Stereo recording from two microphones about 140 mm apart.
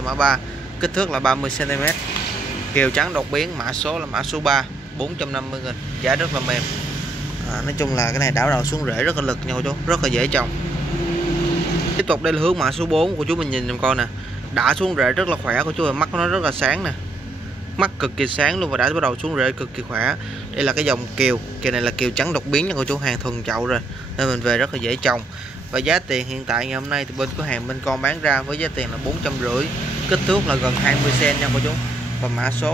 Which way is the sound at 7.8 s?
20° left (ahead or behind).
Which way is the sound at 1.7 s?
15° left (ahead or behind).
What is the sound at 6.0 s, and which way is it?
Speech, centre (ahead or behind).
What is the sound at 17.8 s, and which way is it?
A man's voice, 5° left (ahead or behind).